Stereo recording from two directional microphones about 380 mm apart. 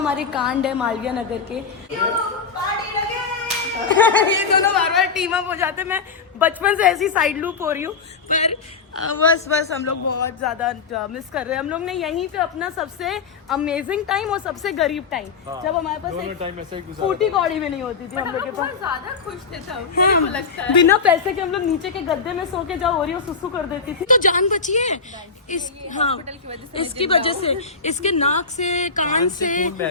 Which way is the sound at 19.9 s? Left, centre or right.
Left.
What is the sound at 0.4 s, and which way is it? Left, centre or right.
A woman's voice, centre.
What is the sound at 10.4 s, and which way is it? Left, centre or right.
A woman's voice, centre.